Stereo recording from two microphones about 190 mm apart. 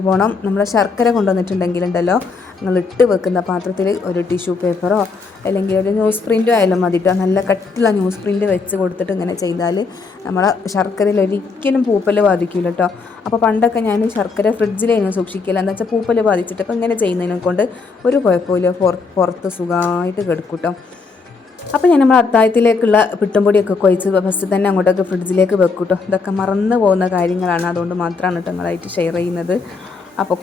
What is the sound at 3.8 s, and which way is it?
A woman's voice, 15° left (ahead or behind).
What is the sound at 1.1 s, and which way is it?
Speech, centre (ahead or behind).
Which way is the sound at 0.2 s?
15° left (ahead or behind).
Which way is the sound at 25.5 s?
5° right (ahead or behind).